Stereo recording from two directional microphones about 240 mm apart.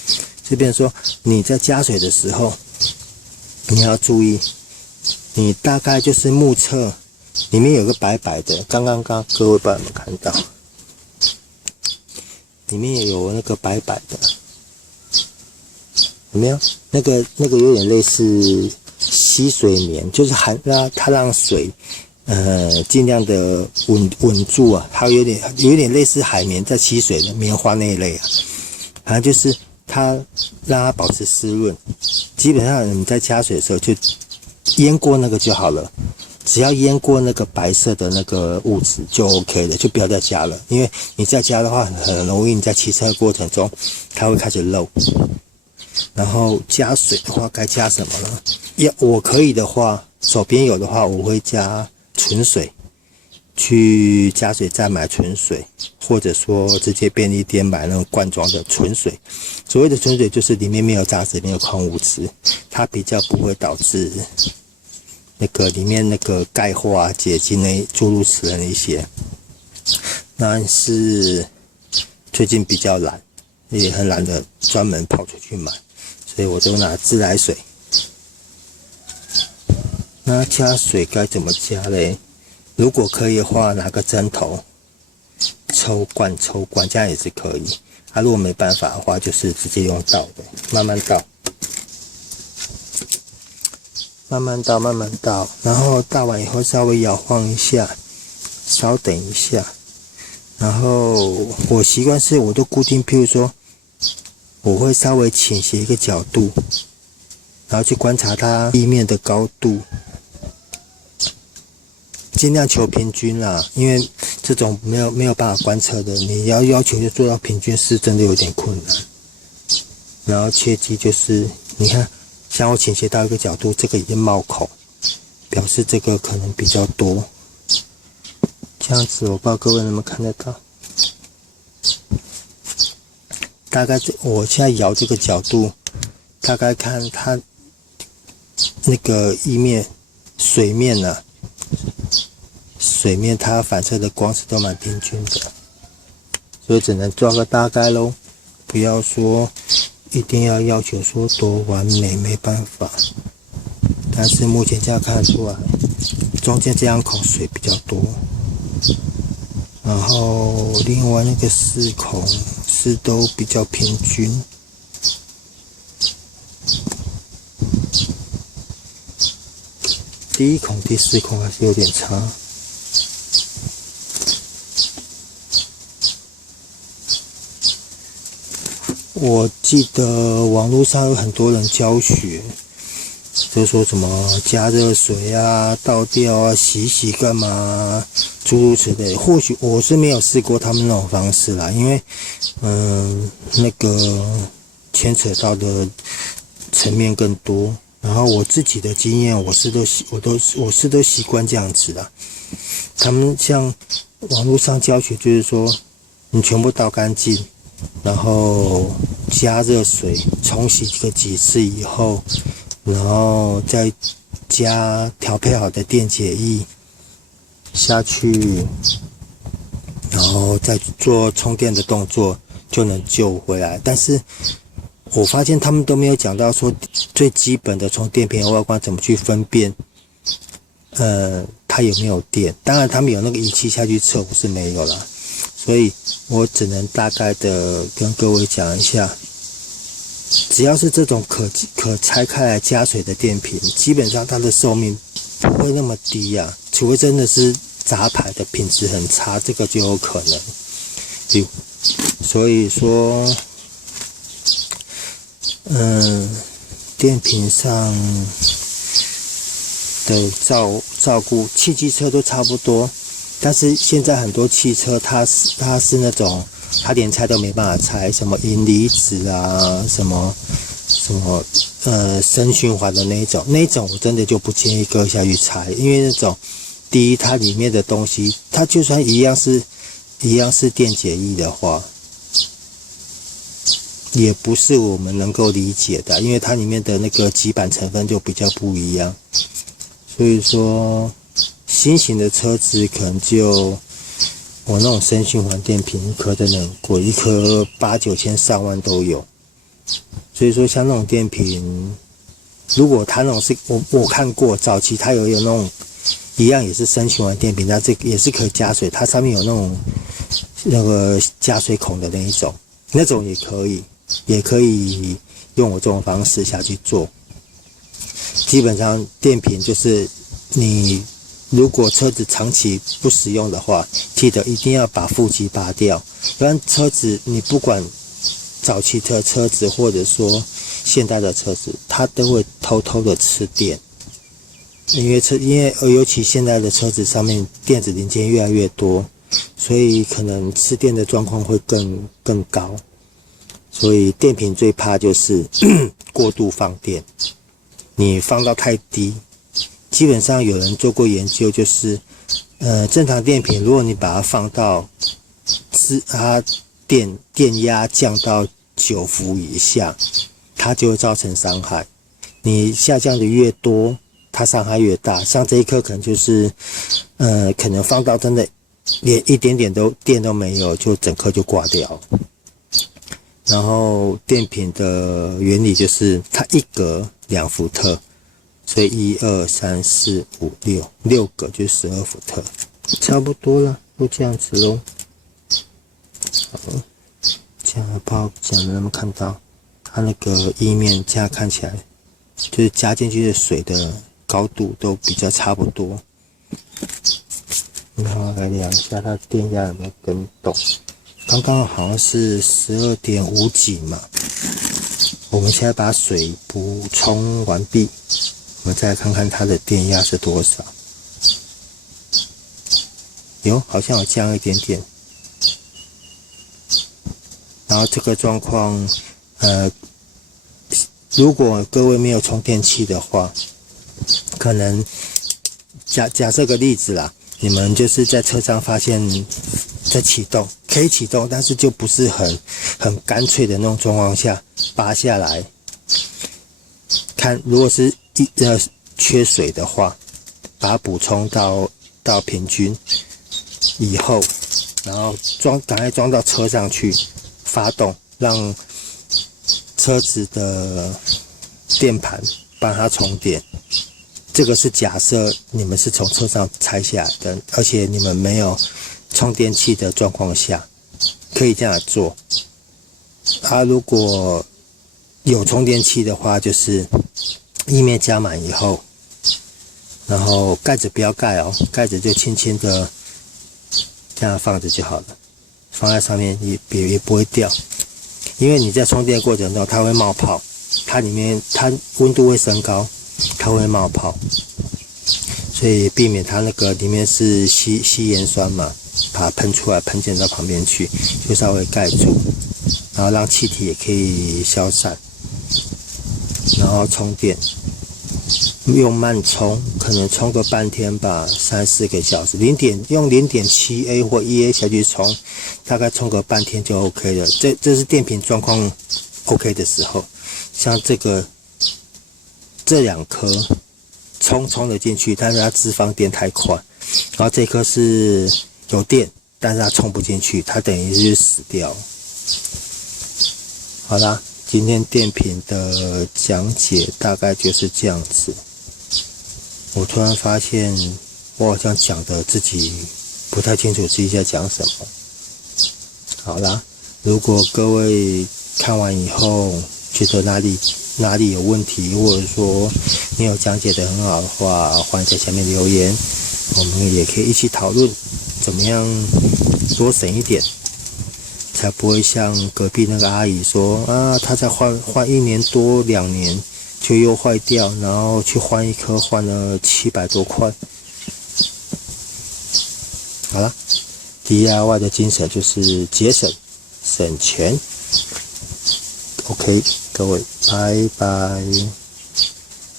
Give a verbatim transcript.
这边说你在加水的时候，你要注意，你大概就是目测里面有个白白的，刚刚刚各位不知道有没有看到，里面也有那个白白的，有没有？那个那个有点类似吸水棉，就是含让它让水。呃，尽量的稳稳住啊，它有点有点类似海绵在吸水的棉花那一类啊，反正就是它让它保持湿润。基本上你在加水的时候就淹过那个就好了，只要淹过那个白色的那个物质就 OK 了，就不要再加了，因为你再加的话很容易你在骑车的过程中它会开始漏。然后加水的话该加什么呢？也我可以的话，手边有的话我会加纯水，去加水站买纯水，或者说直接便利店买那种罐装的纯水。所谓的纯水就是里面没有杂质，没有矿物质，它比较不会导致那个里面那个钙化、结晶那诸如此类的一些。但是最近比较懒，也很懒得专门跑出去买，所以我都拿自来水。那加水该怎么加嘞？如果可以的话，拿个针头抽罐抽罐，这样也是可以。啊，如果没办法的话，就是直接用倒的，慢慢倒，慢慢倒，慢慢倒。然后倒完以后稍微摇晃一下，稍等一下。然后我习惯是我都固定，譬如说，我会稍微倾斜一个角度，然后去观察它地面的高度。尽量求平均啦，因为这种没有没有办法观测的，你要要求就做到平均是真的有点困难。然后切记就是，你看，像我倾斜到一个角度，这个已经冒孔，表示这个可能比较多。这样子，我不知道各位能不能看得到。大概这我现在摇这个角度，大概看它那个地面水面呢、啊。水面它反射的光是都蛮平均的，所以只能抓个大概咯，不要说一定要要求说多完美，没办法。但是目前这样看得出来，中间这样口水比较多，然后另外那个四孔是都比较平均。第一孔、第四孔还是有点差。我记得网络上有很多人教学，就说什么加热水啊、倒掉啊、洗洗干嘛，诸如此类。或许我是没有试过他们那种方式啦，因为嗯，那个牵扯到的层面更多。然后我自己的经验，我是都习，我都我是都习惯这样子的。他们像网络上教学，就是说你全部倒干净。然后加热水冲洗个几次以后，然后再加调配好的电解液下去，然后再做充电的动作就能救回来。但是我发现他们都没有讲到说最基本的从电瓶的外观怎么去分辨呃它有没有电。当然他们有那个仪器下去测，我是没有啦，所以我只能大概的跟各位讲一下，只要是这种可可拆开来加水的电瓶，基本上它的寿命不会那么低啊，除非真的是杂牌的品质很差，这个就有可能。所以说，嗯，电瓶上的照照顾，汽机车都差不多。但是现在很多汽车它是它是那种它连拆都没办法拆，什么银离子啊，什么什么呃深循环的那一种，那一种我真的就不建议割下去拆，因为那种第一它里面的东西，它就算一样是一样是电解液的话，也不是我们能够理解的，因为它里面的那个基板成分就比较不一样，所以说。新型的车子可能就我那种深循环电瓶，一颗真的很贵，一颗八九千上万都有。 所以说像那种电瓶，如果它那种是我我看过早期它有有那种一样也是深循环电瓶，那这个也是可以加水，它上面有那种那个加水孔的那一种，那种也可以，也可以用我这种方式下去做。基本上电瓶就是你如果车子长期不使用的话，记得一定要把负极拔掉，不然车子你不管早期的车子或者说现代的车子，它都会偷偷的吃电。因为车，因为尤其现在的车子上面电子零件越来越多，所以可能吃电的状况会更更高。所以电瓶最怕就是过度放电，你放到太低，基本上有人做过研究，就是呃正常电瓶，如果你把它放到自它电电压降到九伏以下，它就会造成伤害。你下降的越多，它伤害越大。像这一颗可能就是呃可能放到真的连一点点都电都没有，就整颗就挂掉了。然后电瓶的原理就是它一格两伏特，所以一二三四五六六个就是十二伏特，差不多了，就这样子咯。好，这样不好讲的，能不能看到它那个液面，这样看起来就是加进去的水的高度都比较差不多。然后来量一下它电压有没有跟动，刚刚好像是 十二点五 几嘛。我们现在把水补充完毕，我们再来看看它的电压是多少。哟，好像有降一点点。然后这个状况，呃，如果各位没有充电器的话，可能假假设个例子啦，你们就是在车上发现在启动，可以启动，但是就不是很很干脆的那种状况下，拔下来，看如果是一呃缺水的话，把它补充到到平均以后，然后装赶快装到车上去。发动，让车子的电盘帮它充电。这个是假设你们是从车上拆下来的，而且你们没有充电器的状况下，可以这样做。啊，如果有充电器的话，就是液面加满以后，然后盖子不要盖哦，盖子就轻轻的这样放着就好了。放在上面也也也不会掉，因为你在充电过程中它会冒泡，它里面它温度会升高，它会冒泡，所以避免它那个里面是稀稀盐酸嘛，把它喷出来，喷溅到旁边去，就稍微盖住，然后让气体也可以消散，然后充电，用慢充，可能充个半天吧，三四个小时，零点用 零点七 A 或 一 A 下去充，大概充个半天就 OK 了。这这是电瓶状况 OK 的时候，像这个这两颗充充得进去，但是它置放电太快，然后这颗是有电，但是它充不进去，它等于是死掉。好啦。今天电瓶的讲解大概就是这样子。我突然发现，我好像讲的自己不太清楚自己在讲什么。好啦，如果各位看完以后觉得哪里哪里有问题，或者说没有讲解得很好的话，欢迎在下面留言，我们也可以一起讨论怎么样多省一点。才不会像隔壁那个阿姨说啊，她才换换一年多两年就又坏掉，然后去换一颗换了七百多块。好了 ，D I Y 的精神就是节省省钱。OK， 各位，拜拜。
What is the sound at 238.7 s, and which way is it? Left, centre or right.
Speech, left.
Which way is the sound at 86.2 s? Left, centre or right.
Left.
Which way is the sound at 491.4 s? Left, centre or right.
Left.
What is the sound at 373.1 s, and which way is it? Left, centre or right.
Speech, left.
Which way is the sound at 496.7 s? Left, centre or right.
Left.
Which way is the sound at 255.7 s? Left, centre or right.
Left.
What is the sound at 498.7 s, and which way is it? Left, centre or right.
Speech, left.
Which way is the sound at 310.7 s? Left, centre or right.
Left.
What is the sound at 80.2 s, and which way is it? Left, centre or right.
Speech, left.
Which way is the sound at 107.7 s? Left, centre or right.
Left.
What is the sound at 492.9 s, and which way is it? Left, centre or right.
Speech, left.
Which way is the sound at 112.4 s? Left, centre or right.
Left.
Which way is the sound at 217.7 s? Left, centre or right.
Centre.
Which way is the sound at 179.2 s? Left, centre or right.
Left.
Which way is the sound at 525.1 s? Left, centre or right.
Left.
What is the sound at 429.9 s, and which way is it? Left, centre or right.
Speech, left.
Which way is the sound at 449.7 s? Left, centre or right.
Left.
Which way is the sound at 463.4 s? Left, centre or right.
Left.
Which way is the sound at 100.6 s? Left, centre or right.
Left.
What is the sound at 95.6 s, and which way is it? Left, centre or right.
Speech, left.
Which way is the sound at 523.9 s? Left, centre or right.
Left.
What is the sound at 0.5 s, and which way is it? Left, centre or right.
Speech, left.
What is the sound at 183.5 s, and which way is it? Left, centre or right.
Speech, left.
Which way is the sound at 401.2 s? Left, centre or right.
Left.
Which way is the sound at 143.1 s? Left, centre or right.
Left.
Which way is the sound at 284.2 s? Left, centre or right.
Left.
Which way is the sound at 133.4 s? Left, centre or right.
Left.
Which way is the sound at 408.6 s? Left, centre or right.
Left.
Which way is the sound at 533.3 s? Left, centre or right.
Left.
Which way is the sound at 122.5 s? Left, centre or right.
Left.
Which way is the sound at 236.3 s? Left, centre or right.
Left.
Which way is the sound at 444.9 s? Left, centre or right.
Left.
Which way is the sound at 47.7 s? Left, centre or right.
Left.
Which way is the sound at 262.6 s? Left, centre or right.
Left.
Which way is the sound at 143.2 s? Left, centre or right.
Left.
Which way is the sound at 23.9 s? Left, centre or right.
Left.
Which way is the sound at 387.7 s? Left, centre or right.
Left.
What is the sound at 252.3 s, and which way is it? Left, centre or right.
Speech, left.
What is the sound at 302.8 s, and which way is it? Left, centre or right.
Speech, left.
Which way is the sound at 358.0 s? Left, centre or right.
Left.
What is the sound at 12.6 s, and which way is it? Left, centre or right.
Speech, left.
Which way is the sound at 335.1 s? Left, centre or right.
Left.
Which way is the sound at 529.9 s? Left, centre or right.
Left.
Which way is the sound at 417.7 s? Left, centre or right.
Left.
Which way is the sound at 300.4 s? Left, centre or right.
Left.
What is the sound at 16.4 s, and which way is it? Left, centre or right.
Speech, centre.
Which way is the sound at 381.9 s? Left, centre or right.
Left.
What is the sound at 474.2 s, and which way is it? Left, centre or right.
Speech, left.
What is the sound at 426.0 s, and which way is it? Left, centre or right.
Speech, left.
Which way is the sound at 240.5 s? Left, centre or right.
Left.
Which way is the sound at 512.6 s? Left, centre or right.
Left.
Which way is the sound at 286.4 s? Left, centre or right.
Left.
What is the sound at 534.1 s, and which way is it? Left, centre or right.
Speech, left.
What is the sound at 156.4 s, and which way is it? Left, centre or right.
Speech, left.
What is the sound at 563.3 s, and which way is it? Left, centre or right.
Speech, left.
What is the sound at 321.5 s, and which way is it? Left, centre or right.
Speech, left.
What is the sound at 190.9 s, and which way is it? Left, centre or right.
Speech, left.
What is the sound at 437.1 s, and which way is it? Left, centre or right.
Speech, left.